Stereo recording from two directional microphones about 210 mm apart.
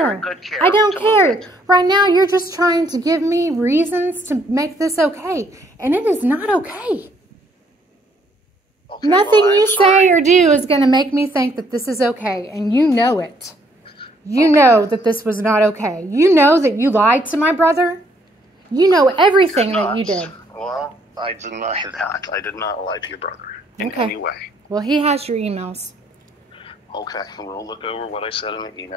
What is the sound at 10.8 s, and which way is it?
A woman's voice, 20° right (ahead or behind).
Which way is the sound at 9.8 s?
35° right (ahead or behind).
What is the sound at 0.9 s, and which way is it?
Speech, 10° left (ahead or behind).